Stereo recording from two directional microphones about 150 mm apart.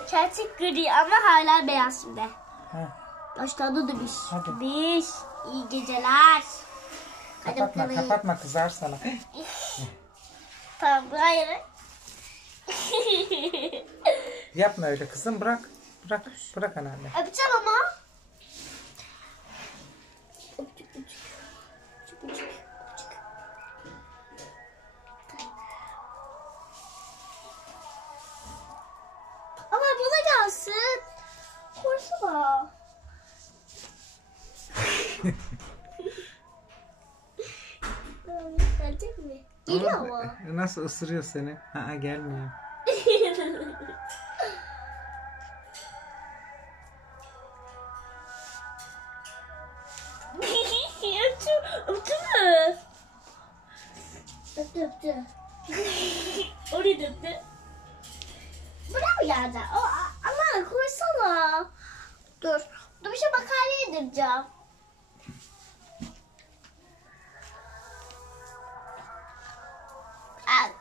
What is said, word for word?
Chelsea gri ama hala beyaz şimdi. Heh. Başladı demiş. Hadi. Demiş. İyi geceler. Kapatma Hadi kapatma kızar sana. Tamam hayır. Yapma öyle kızım, bırak. Bırak bırak anneanne. Öpeceğim ama. Öpçük öpçük. Öpçük öpçük. Ama bu da gelsin. Korsana. Gelecek mi? Geliyor mu? Nasıl ısırıyor seni? Ha gelmiyor. Öptü mü? Öptü öptü. Orayı da öptü. Buraya mı gelecek? Ama koysana. Dur. Dur bir şey makarna yedireceğim.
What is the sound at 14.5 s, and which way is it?
Speech, 20° left (ahead or behind).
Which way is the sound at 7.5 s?
10° left (ahead or behind).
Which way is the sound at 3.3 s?
15° left (ahead or behind).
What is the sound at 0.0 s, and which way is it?
A woman's voice, 10° left (ahead or behind).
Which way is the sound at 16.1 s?
5° left (ahead or behind).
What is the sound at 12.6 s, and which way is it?
Speech, 10° left (ahead or behind).